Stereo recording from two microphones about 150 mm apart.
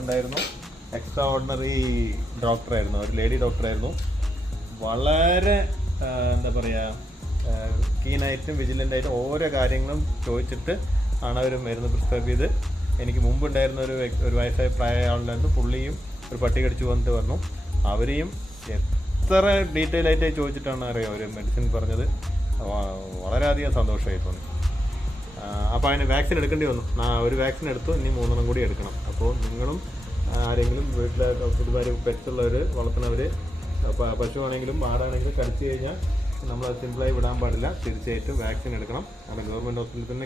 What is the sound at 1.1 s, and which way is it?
Speech, 20° right (ahead or behind).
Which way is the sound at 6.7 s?
65° right (ahead or behind).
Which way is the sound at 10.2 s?
10° right (ahead or behind).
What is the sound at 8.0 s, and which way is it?
Speech, 20° right (ahead or behind).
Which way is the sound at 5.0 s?
55° right (ahead or behind).